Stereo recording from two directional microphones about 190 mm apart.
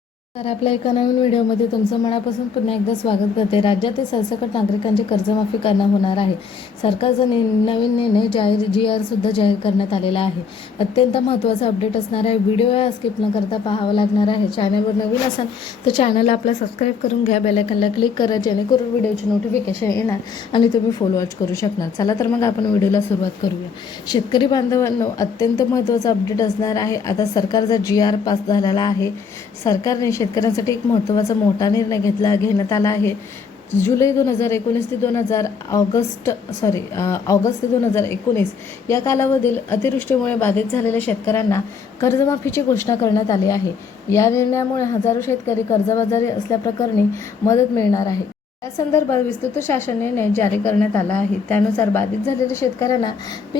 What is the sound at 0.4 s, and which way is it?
A woman's voice, 30° left (ahead or behind).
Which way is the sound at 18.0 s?
20° left (ahead or behind).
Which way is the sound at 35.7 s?
15° left (ahead or behind).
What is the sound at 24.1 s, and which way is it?
A woman's voice, 25° left (ahead or behind).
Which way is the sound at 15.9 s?
25° left (ahead or behind).